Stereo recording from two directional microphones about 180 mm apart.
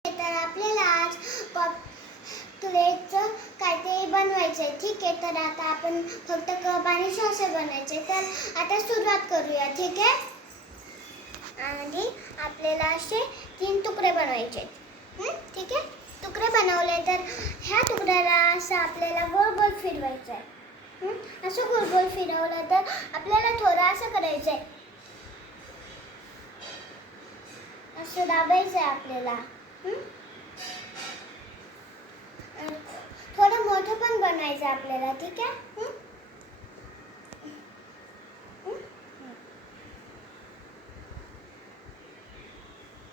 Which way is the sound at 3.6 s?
20° left (ahead or behind).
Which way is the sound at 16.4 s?
20° left (ahead or behind).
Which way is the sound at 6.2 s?
20° left (ahead or behind).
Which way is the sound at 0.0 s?
20° left (ahead or behind).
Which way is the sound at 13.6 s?
25° left (ahead or behind).